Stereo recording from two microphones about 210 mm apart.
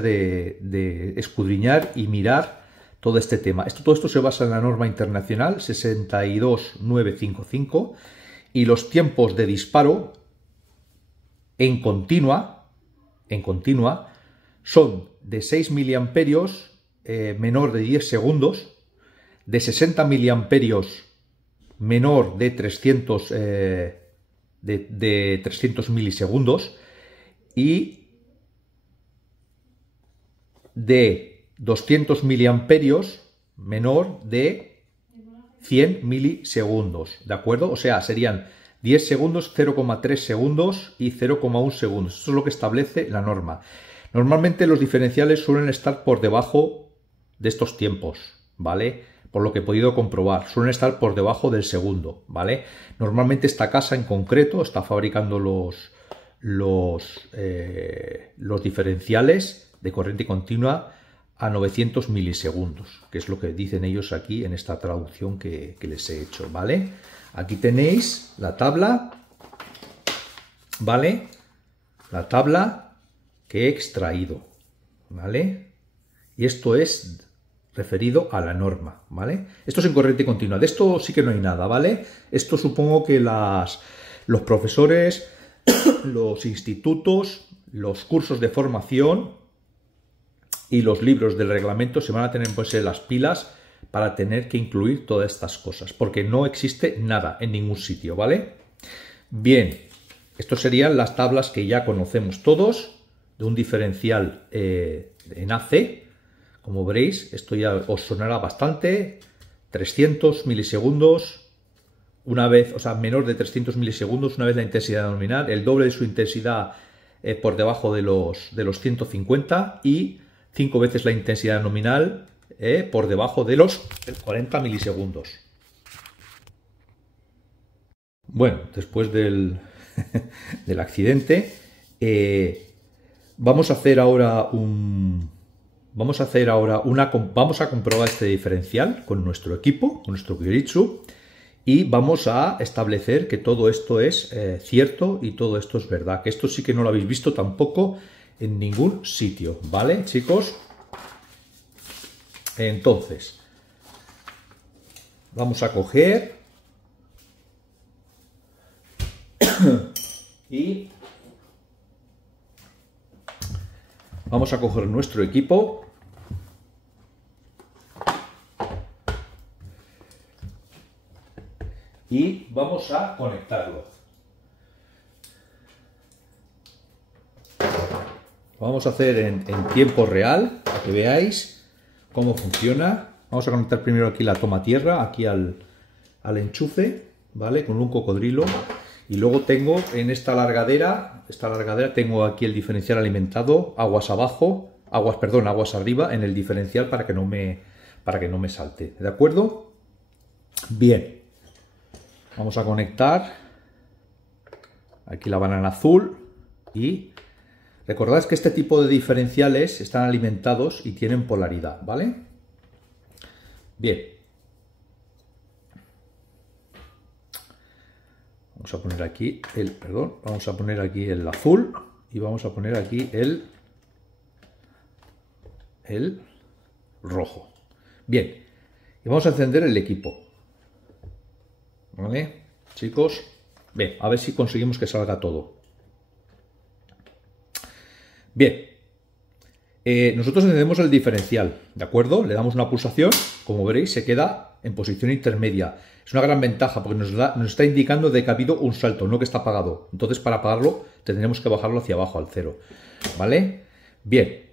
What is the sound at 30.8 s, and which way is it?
Speech, 5° right (ahead or behind).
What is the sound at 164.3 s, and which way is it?
Speech, centre (ahead or behind).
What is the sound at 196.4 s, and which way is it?
Speech, 15° left (ahead or behind).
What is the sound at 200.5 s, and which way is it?
Speech, 20° left (ahead or behind).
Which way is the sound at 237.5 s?
Centre (ahead or behind).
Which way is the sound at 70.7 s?
Centre (ahead or behind).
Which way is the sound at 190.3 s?
15° left (ahead or behind).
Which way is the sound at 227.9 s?
5° left (ahead or behind).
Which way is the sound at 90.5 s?
10° right (ahead or behind).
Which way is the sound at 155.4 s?
15° left (ahead or behind).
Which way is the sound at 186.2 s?
40° left (ahead or behind).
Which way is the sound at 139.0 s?
Centre (ahead or behind).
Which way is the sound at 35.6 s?
5° right (ahead or behind).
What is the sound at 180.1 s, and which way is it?
Speech, centre (ahead or behind).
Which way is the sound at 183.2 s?
20° left (ahead or behind).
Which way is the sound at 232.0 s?
Centre (ahead or behind).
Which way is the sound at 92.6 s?
5° right (ahead or behind).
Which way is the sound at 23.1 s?
5° right (ahead or behind).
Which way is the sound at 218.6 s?
10° left (ahead or behind).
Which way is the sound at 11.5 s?
5° right (ahead or behind).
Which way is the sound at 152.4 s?
15° left (ahead or behind).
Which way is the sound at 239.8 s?
Centre (ahead or behind).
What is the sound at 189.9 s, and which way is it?
Speech, 5° left (ahead or behind).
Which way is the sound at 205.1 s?
5° left (ahead or behind).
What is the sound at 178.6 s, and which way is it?
Speech, 20° right (ahead or behind).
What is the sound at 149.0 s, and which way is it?
Speech, 35° left (ahead or behind).